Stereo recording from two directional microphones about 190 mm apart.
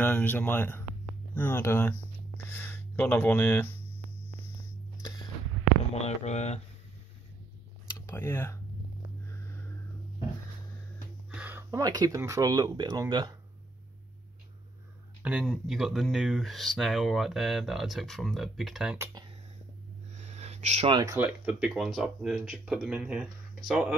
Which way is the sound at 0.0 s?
10° left (ahead or behind).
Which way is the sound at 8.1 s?
15° left (ahead or behind).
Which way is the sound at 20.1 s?
35° right (ahead or behind).